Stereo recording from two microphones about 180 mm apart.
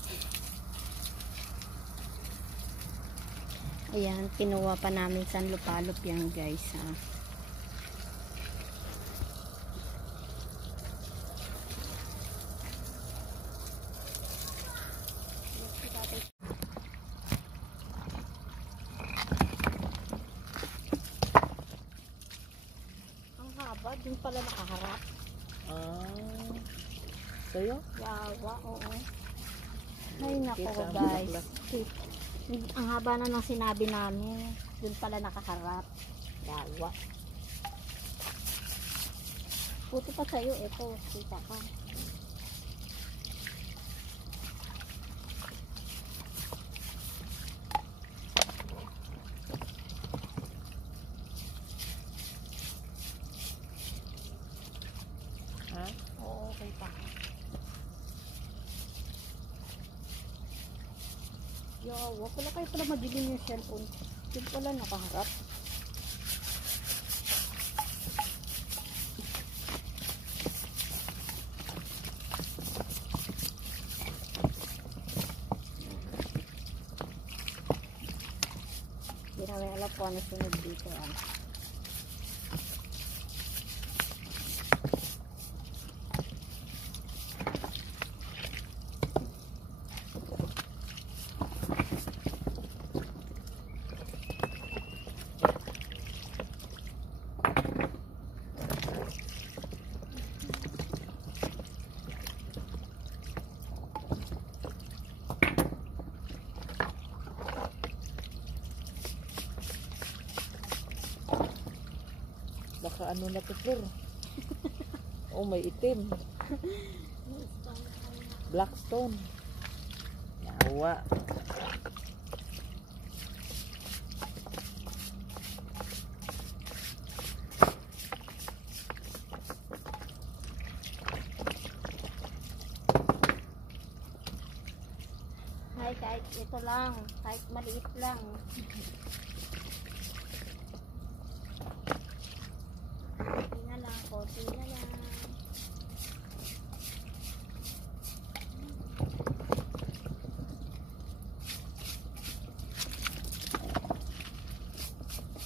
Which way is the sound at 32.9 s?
15° left (ahead or behind).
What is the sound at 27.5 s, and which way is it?
Speech, 10° left (ahead or behind).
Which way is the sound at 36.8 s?
25° left (ahead or behind).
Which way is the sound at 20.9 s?
15° left (ahead or behind).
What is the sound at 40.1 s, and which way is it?
Speech, 20° left (ahead or behind).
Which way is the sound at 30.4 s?
15° left (ahead or behind).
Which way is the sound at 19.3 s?
15° right (ahead or behind).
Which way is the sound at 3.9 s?
20° right (ahead or behind).